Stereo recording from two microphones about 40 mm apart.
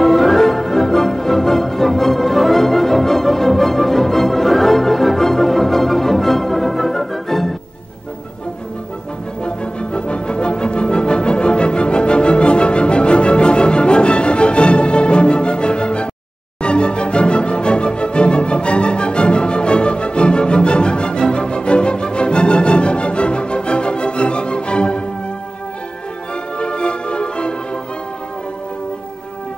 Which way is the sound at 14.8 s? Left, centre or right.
Left.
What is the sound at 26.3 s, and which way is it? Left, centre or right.
Music, left.